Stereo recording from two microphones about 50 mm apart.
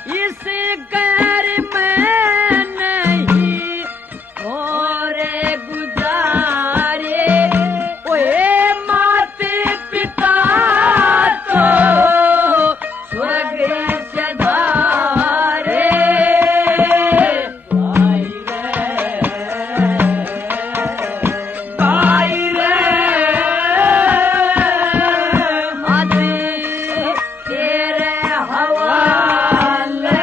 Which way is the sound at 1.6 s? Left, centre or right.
Right.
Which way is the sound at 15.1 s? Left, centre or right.
Right.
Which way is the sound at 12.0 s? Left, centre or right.
Right.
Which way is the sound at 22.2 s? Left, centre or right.
Right.